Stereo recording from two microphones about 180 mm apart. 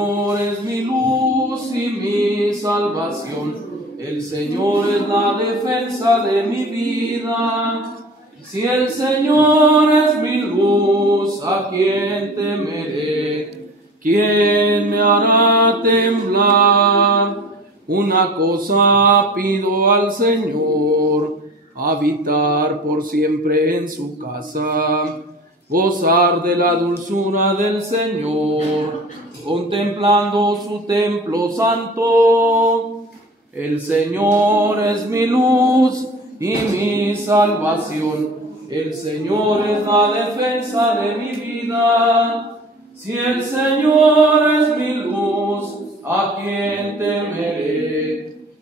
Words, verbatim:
Señor es mi luz y mi salvación, el Señor es la defensa de mi vida. Si el Señor es mi luz, ¿a quién temeré? ¿Quién me hará temblar? Una cosa pido al Señor, habitar por siempre en su casa, gozar de la dulzura del Señor, contemplando su templo santo. El Señor es mi luz y mi salvación, el Señor es la defensa de mi vida. Si el Señor es mi luz, ¿a quién temeré?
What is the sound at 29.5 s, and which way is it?
Speech, 30° right (ahead or behind).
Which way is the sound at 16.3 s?
55° right (ahead or behind).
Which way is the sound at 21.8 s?
55° right (ahead or behind).